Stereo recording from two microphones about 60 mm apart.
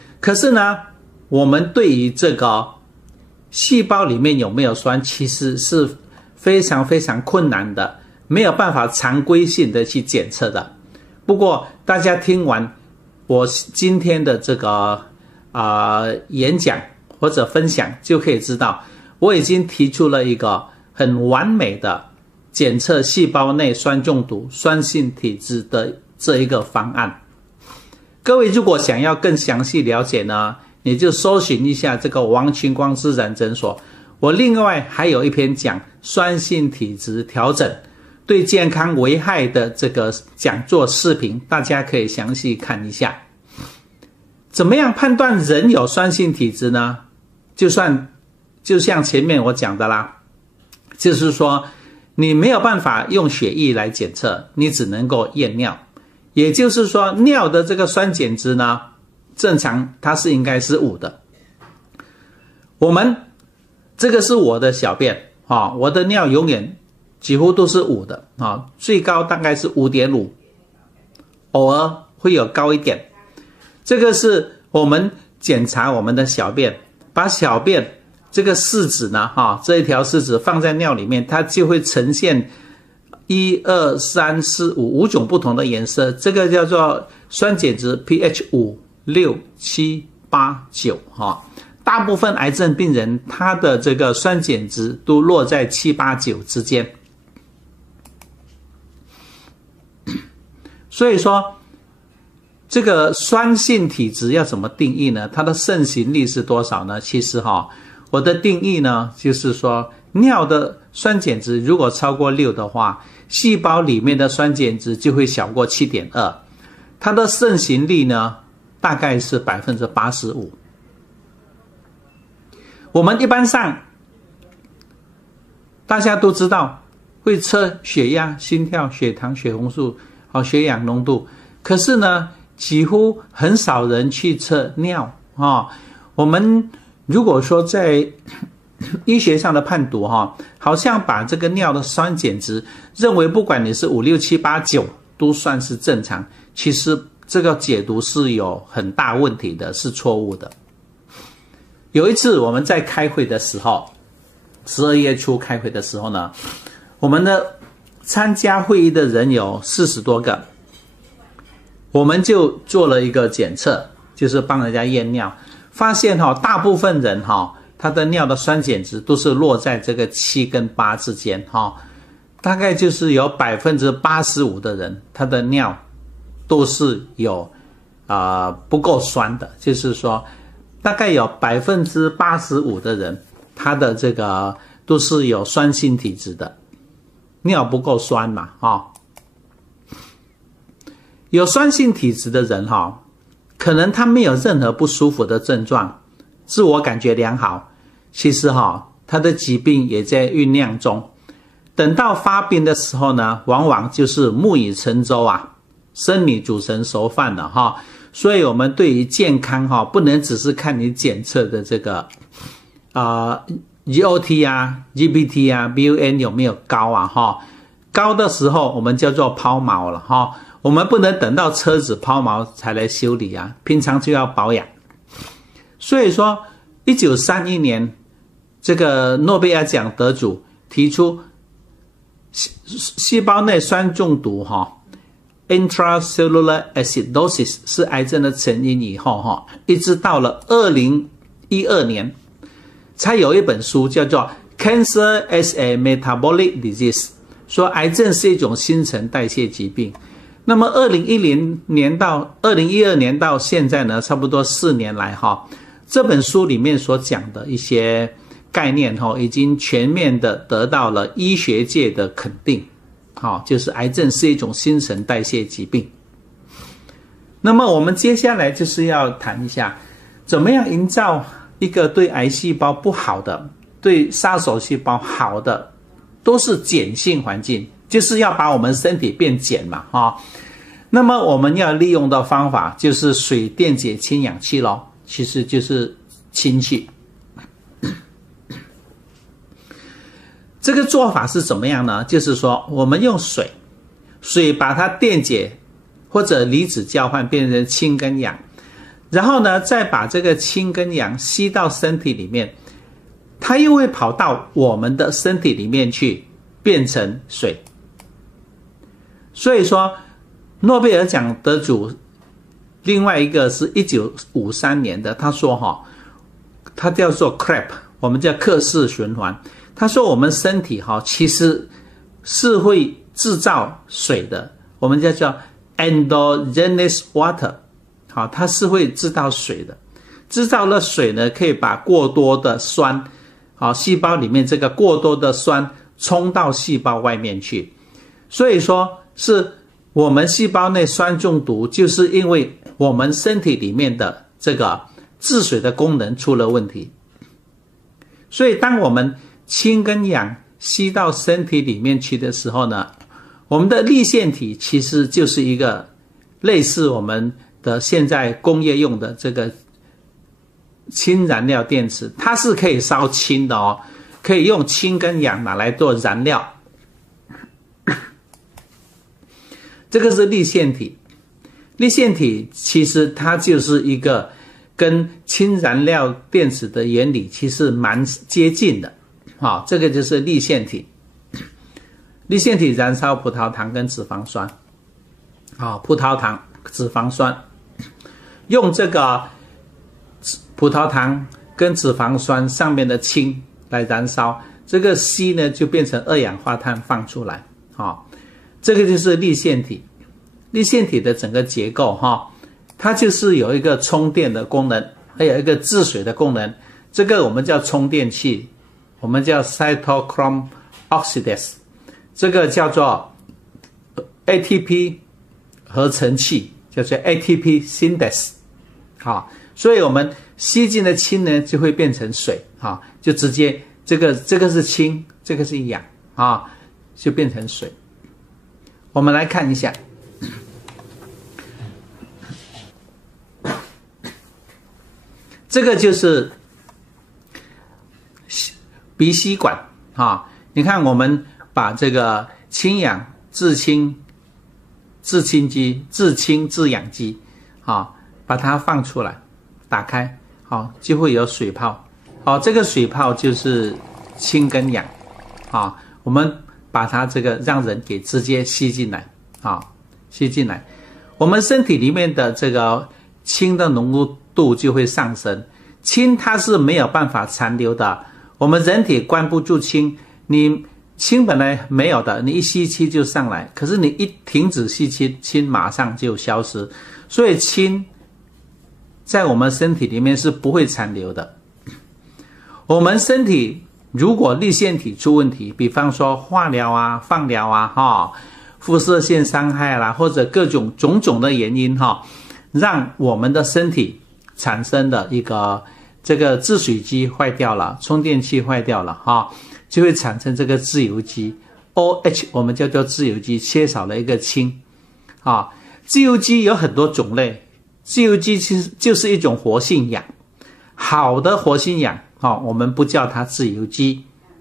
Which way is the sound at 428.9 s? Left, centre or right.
Left.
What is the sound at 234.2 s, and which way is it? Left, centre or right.
Speech, centre.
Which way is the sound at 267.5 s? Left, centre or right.
Centre.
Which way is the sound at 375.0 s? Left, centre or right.
Left.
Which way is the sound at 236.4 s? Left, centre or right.
Centre.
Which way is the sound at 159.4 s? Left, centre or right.
Centre.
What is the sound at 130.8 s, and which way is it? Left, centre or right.
A man's voice, centre.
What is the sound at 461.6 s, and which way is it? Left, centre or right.
Speech, left.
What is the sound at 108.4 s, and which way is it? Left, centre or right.
Speech, centre.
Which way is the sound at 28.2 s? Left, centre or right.
Left.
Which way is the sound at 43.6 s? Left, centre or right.
Centre.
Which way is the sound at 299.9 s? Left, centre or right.
Centre.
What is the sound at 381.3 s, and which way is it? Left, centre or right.
Cough, centre.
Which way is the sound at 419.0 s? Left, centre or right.
Left.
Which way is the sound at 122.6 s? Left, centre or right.
Centre.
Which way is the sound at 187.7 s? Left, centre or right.
Centre.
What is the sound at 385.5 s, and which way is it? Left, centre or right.
Speech, left.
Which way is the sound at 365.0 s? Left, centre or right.
Left.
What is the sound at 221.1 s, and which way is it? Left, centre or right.
Speech, centre.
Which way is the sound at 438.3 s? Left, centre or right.
Centre.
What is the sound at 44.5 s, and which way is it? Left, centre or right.
Speech, centre.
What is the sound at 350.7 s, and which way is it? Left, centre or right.
Speech, centre.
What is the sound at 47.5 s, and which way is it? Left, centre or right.
A man's voice, centre.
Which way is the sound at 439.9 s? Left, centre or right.
Left.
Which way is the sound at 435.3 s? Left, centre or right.
Centre.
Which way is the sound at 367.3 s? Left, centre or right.
Left.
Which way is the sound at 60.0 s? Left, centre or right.
Centre.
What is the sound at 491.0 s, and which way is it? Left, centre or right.
Speech, centre.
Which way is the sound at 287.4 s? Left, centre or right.
Left.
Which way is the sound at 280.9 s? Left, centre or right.
Centre.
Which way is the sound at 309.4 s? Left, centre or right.
Centre.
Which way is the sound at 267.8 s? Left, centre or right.
Left.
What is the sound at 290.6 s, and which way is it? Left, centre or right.
Speech, centre.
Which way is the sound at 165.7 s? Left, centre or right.
Centre.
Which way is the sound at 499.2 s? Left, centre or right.
Centre.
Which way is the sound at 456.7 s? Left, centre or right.
Left.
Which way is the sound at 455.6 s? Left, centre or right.
Centre.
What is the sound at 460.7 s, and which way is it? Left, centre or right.
Music, centre.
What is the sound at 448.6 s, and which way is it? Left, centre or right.
Speech, centre.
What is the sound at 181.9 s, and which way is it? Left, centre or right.
Speech, centre.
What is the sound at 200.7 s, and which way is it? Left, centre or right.
Speech, centre.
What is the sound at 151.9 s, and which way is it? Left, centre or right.
Speech, centre.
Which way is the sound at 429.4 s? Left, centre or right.
Centre.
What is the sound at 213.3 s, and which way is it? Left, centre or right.
Speech, centre.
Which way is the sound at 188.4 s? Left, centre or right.
Centre.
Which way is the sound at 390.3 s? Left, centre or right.
Left.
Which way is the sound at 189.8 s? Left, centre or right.
Centre.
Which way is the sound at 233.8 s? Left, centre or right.
Centre.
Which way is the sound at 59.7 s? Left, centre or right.
Centre.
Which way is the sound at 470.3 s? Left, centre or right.
Left.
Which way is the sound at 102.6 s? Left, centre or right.
Centre.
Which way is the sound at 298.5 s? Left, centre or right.
Centre.